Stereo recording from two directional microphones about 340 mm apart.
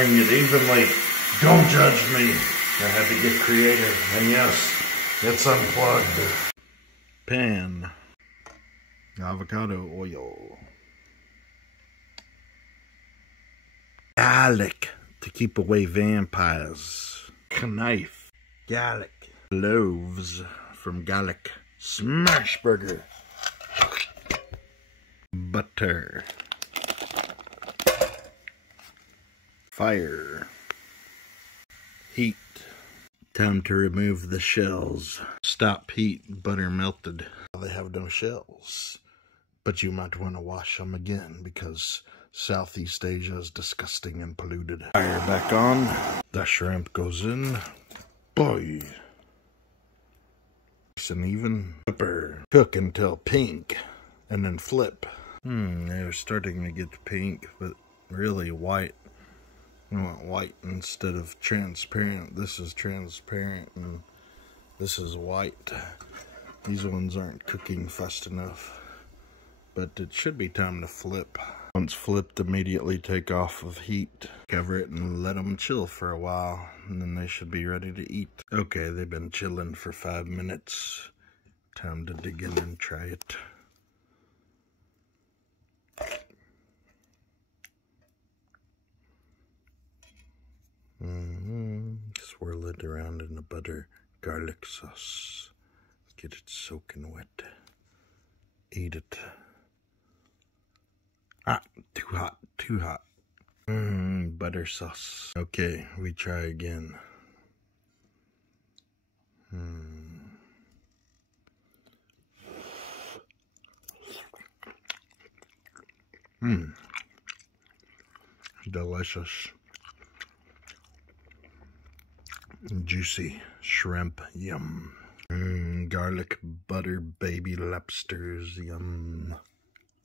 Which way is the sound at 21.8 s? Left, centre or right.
Centre.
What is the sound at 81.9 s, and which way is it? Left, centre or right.
Speech, left.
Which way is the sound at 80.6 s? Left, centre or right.
Centre.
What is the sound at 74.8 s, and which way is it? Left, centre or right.
Speech, centre.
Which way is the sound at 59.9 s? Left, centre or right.
Centre.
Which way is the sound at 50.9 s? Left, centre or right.
Centre.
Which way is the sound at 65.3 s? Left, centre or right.
Centre.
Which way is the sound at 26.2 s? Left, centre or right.
Centre.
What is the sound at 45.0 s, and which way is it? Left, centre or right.
Speech, centre.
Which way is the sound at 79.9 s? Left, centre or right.
Centre.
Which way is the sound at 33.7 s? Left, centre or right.
Centre.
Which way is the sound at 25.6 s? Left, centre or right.
Centre.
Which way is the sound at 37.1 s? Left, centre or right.
Centre.